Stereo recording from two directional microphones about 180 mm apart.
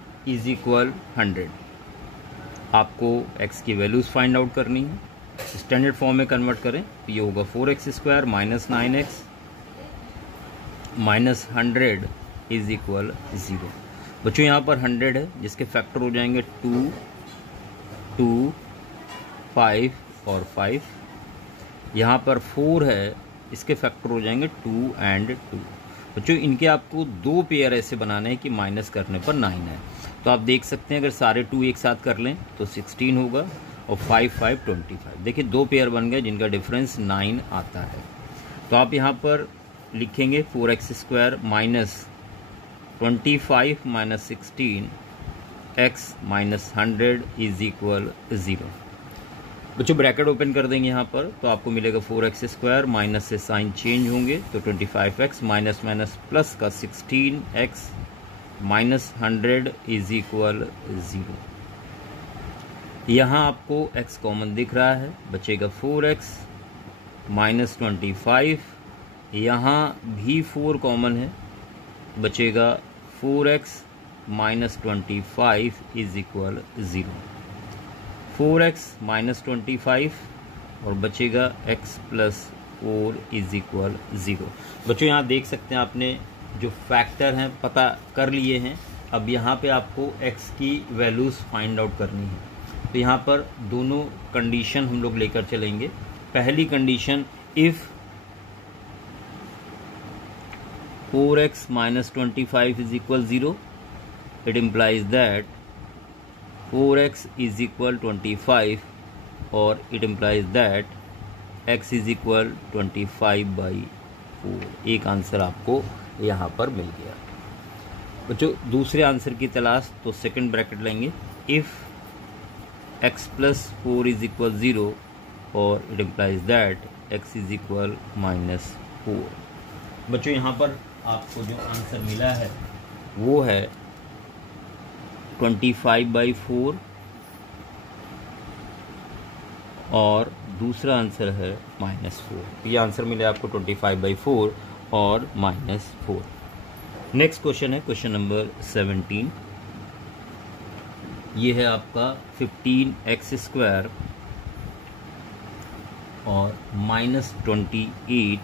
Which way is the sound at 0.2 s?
65° left (ahead or behind).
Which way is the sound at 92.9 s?
55° left (ahead or behind).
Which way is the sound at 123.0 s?
50° left (ahead or behind).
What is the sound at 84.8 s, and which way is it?
Speech, 35° left (ahead or behind).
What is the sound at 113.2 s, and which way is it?
Speech, 50° left (ahead or behind).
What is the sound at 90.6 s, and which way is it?
Speech, 55° left (ahead or behind).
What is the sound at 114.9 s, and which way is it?
Speech, 45° left (ahead or behind).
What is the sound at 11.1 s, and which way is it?
Speech, 55° left (ahead or behind).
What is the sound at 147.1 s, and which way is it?
Speech, 30° left (ahead or behind).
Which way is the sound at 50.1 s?
55° left (ahead or behind).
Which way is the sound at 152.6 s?
50° left (ahead or behind).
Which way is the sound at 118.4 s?
40° left (ahead or behind).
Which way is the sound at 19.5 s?
55° left (ahead or behind).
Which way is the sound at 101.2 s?
45° left (ahead or behind).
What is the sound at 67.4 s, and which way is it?
Speech, 55° left (ahead or behind).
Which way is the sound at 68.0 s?
55° left (ahead or behind).